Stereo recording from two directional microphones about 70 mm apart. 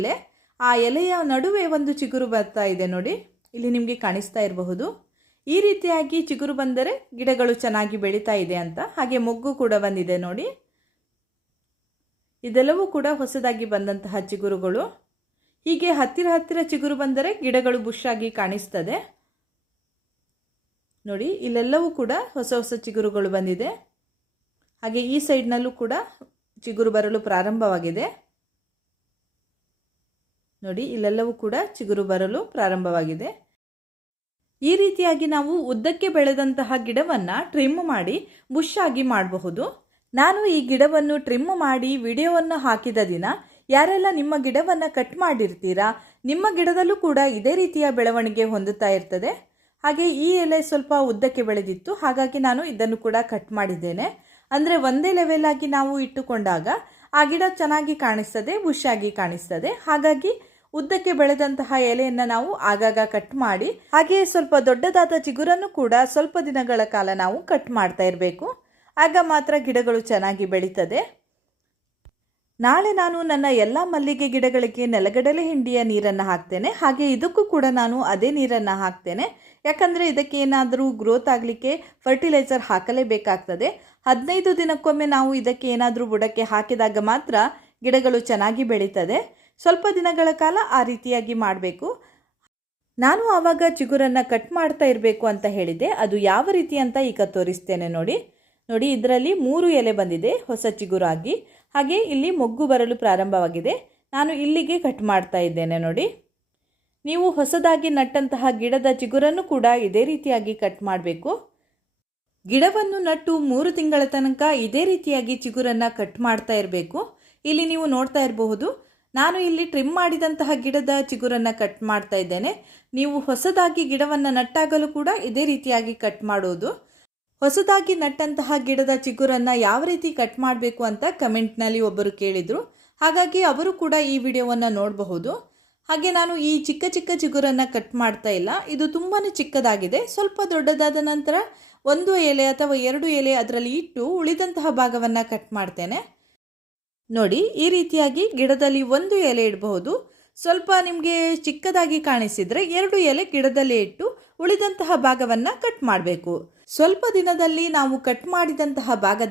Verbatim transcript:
ಎಲೆ, ಆ ಎಲೆಯ ನಡುವೆ ಒಂದು ಚಿಗುರು ಬರ್ತಾ ಇದೆ ನೋಡಿ, ಇಲ್ಲಿ ನಿಮಗೆ ಕಾಣಿಸ್ತಾ ಇರಬಹುದು. ಈ ರೀತಿಯಾಗಿ ಚಿಗುರು ಬಂದರೆ ಗಿಡಗಳು ಚೆನ್ನಾಗಿ ಬೆಳೀತಾ ಇದೆ ಅಂತ. ಹಾಗೆ ಮೊಗ್ಗು ಕೂಡ ಬಂದಿದೆ ನೋಡಿ. ಇದೆಲ್ಲವೂ ಕೂಡ ಹೊಸದಾಗಿ ಬಂದಂತಹ ಚಿಗುರುಗಳು. ಹೀಗೆ ಹತ್ತಿರ ಹತ್ತಿರ ಚಿಗುರು ಬಂದರೆ ಗಿಡಗಳು ಬುಷ್ ಆಗಿ ಕಾಣಿಸ್ತದೆ ನೋಡಿ. ಇಲ್ಲೆಲ್ಲವೂ ಕೂಡ ಹೊಸ ಹೊಸ ಚಿಗುರುಗಳು ಬಂದಿದೆ. ಹಾಗೆ ಈ ಸೈಡ್ನಲ್ಲೂ ಕೂಡ ಚಿಗುರು ಬರಲು ಪ್ರಾರಂಭವಾಗಿದೆ ನೋಡಿ. ಇಲ್ಲೆಲ್ಲವೂ ಕೂಡ ಚಿಗುರು ಬರಲು ಪ್ರಾರಂಭವಾಗಿದೆ. ಈ ರೀತಿಯಾಗಿ ನಾವು ಉದ್ದಕ್ಕೆ ಬೆಳೆದಂತಹ ಗಿಡವನ್ನು ಟ್ರಿಮ್ ಮಾಡಿ ಬುಷ್ ಆಗಿ ಮಾಡಬಹುದು. ನಾನು ಈ ಗಿಡವನ್ನು ಟ್ರಿಮ್ ಮಾಡಿ ವಿಡಿಯೋವನ್ನು ಹಾಕಿದ ದಿನ ಯಾರೆಲ್ಲ ನಿಮ್ಮ ಗಿಡವನ್ನು ಕಟ್ ಮಾಡಿರ್ತೀರಾ, ನಿಮ್ಮ ಗಿಡದಲ್ಲೂ ಕೂಡ ಇದೇ ರೀತಿಯ ಬೆಳವಣಿಗೆ ಹೊಂದುತ್ತಾ ಇರ್ತದೆ. ಹಾಗೆ ಈ ಎಲೆ ಸ್ವಲ್ಪ ಉದ್ದಕ್ಕೆ ಬೆಳೆದಿತ್ತು, ಹಾಗಾಗಿ ನಾನು ಇದನ್ನು ಕೂಡ ಕಟ್ ಮಾಡಿದ್ದೇನೆ. ಅಂದರೆ ಒಂದೇ ಲೆವೆಲ್ ಆಗಿ ನಾವು ಇಟ್ಟುಕೊಂಡಾಗ ಆ ಗಿಡ ಚೆನ್ನಾಗಿ ಕಾಣಿಸ್ತದೆ, ಬುಷ್ ಆಗಿ ಕಾಣಿಸ್ತದೆ. ಹಾಗಾಗಿ ಉದ್ದಕ್ಕೆ ಬೆಳೆದಂತಹ ಎಲೆಯನ್ನು ನಾವು ಆಗಾಗ ಕಟ್ ಮಾಡಿ, ಹಾಗೆ ಸ್ವಲ್ಪ ದೊಡ್ಡದಾದ ಚಿಗುರನ್ನು ಕೂಡ ಸ್ವಲ್ಪ ದಿನಗಳ ಕಾಲ ನಾವು ಕಟ್ ಮಾಡ್ತಾ ಇರಬೇಕು. ಆಗ ಮಾತ್ರ ಗಿಡಗಳು ಚೆನ್ನಾಗಿ ಬೆಳೀತದೆ. ನಾಳೆ ನಾನು ನನ್ನ ಎಲ್ಲ ಮಲ್ಲಿಗೆ ಗಿಡಗಳಿಗೆ ನೆಲಗಡಲೆ ಹಿಂಡಿಯ ನೀರನ್ನು ಹಾಕ್ತೇನೆ. ಹಾಗೆ ಇದಕ್ಕೂ ಕೂಡ ನಾನು ಅದೇ ನೀರನ್ನು ಹಾಕ್ತೇನೆ. ಯಾಕಂದರೆ ಇದಕ್ಕೆ ಏನಾದರೂ ಗ್ರೋತ್ ಆಗಲಿಕ್ಕೆ ಫರ್ಟಿಲೈಸರ್ ಹಾಕಲೇಬೇಕಾಗ್ತದೆ. ಹದಿನೈದು ದಿನಕ್ಕೊಮ್ಮೆ ನಾವು ಇದಕ್ಕೆ ಏನಾದರೂ ಬುಡಕ್ಕೆ ಹಾಕಿದಾಗ ಮಾತ್ರ ಗಿಡಗಳು ಚೆನ್ನಾಗಿ ಬೆಳೀತದೆ. ಸ್ವಲ್ಪ ದಿನಗಳ ಕಾಲ ಆ ರೀತಿಯಾಗಿ ಮಾಡಬೇಕು. ನಾನು ಆವಾಗ ಚಿಗುರನ್ನು ಕಟ್ ಮಾಡ್ತಾ ಇರಬೇಕು ಅಂತ ಹೇಳಿದೆ. ಅದು ಯಾವ ರೀತಿ ಅಂತ ಈಗ ತೋರಿಸ್ತೇನೆ ನೋಡಿ. ನೋಡಿ, ಇದರಲ್ಲಿ ಮೂರು ಎಲೆ ಬಂದಿದೆ ಹೊಸ ಚಿಗುರಾಗಿ. ಹಾಗೆ ಇಲ್ಲಿ ಮೊಗ್ಗು ಬರಲು ಪ್ರಾರಂಭವಾಗಿದೆ. ನಾನು ಇಲ್ಲಿಗೆ ಕಟ್ ಮಾಡ್ತಾ ಇದ್ದೇನೆ ನೋಡಿ. ನೀವು ಹೊಸದಾಗಿ ನಟ್ಟಂತಹ ಗಿಡದ ಚಿಗುರನ್ನು ಕೂಡ ಇದೇ ರೀತಿಯಾಗಿ ಕಟ್ ಮಾಡಬೇಕು. ಗಿಡವನ್ನು ನಟ್ಟು ಮೂರು ತಿಂಗಳ ತನಕ ಇದೇ ರೀತಿಯಾಗಿ ಚಿಗುರನ್ನು ಕಟ್ ಮಾಡ್ತಾ ಇರಬೇಕು. ಇಲ್ಲಿ ನೀವು ನೋಡ್ತಾ ಇರಬಹುದು, ನಾನು ಇಲ್ಲಿ ಟ್ರಿಮ್ ಮಾಡಿದಂತಹ ಗಿಡದ ಚಿಗುರನ್ನು ಕಟ್ ಮಾಡ್ತಾ ಇದ್ದೇನೆ. ನೀವು ಹೊಸದಾಗಿ ಗಿಡವನ್ನು ನಟ್ಟಾಗಲೂ ಕೂಡ ಇದೇ ರೀತಿಯಾಗಿ ಕಟ್ ಮಾಡೋದು. ಹೊಸದಾಗಿ ನಟ್ಟಂತಹ ಗಿಡದ ಚಿಗುರನ್ನು ಯಾವ ರೀತಿ ಕಟ್ ಮಾಡಬೇಕು ಅಂತ ಕಮೆಂಟ್ನಲ್ಲಿ ಒಬ್ಬರು ಕೇಳಿದರು. ಹಾಗಾಗಿ ಅವರು ಕೂಡ ಈ ವಿಡಿಯೋವನ್ನು ನೋಡಬಹುದು. ಹಾಗೆ ನಾನು ಈ ಚಿಕ್ಕ ಚಿಕ್ಕ ಚಿಗುರನ್ನು ಕಟ್ ಮಾಡ್ತಾ ಇಲ್ಲ. ಇದು ತುಂಬಾ ಚಿಕ್ಕದಾಗಿದೆ. ಸ್ವಲ್ಪ ದೊಡ್ಡದಾದ ನಂತರ ಒಂದು ಎಲೆ ಅಥವಾ ಎರಡು ಎಲೆ ಅದರಲ್ಲಿ ಇಟ್ಟು ಉಳಿದಂತಹ ಭಾಗವನ್ನು ಕಟ್ ಮಾಡ್ತೇನೆ ನೋಡಿ. ಈ ರೀತಿಯಾಗಿ ಗಿಡದಲ್ಲಿ ಒಂದು ಎಲೆ ಇಡಬಹುದು. ಸ್ವಲ್ಪ ನಿಮಗೆ ಚಿಕ್ಕದಾಗಿ ಕಾಣಿಸಿದರೆ ಎರಡು ಎಲೆ ಗಿಡದಲ್ಲೇ ಇಟ್ಟು ಉಳಿದಂತಹ ಭಾಗವನ್ನು ಕಟ್ ಮಾಡಬೇಕು. ಸ್ವಲ್ಪ ದಿನದಲ್ಲಿ ನಾವು ಕಟ್ ಮಾಡಿದಂತಹ ಭಾಗದ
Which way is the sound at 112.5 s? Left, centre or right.
Right.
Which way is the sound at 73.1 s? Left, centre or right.
Right.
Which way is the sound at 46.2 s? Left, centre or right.
Right.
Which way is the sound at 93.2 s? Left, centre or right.
Right.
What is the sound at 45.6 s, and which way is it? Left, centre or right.
A woman's voice, right.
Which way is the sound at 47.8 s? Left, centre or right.
Right.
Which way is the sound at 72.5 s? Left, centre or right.
Right.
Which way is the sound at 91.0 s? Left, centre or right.
Right.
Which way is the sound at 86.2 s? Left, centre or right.
Right.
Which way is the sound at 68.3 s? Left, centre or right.
Right.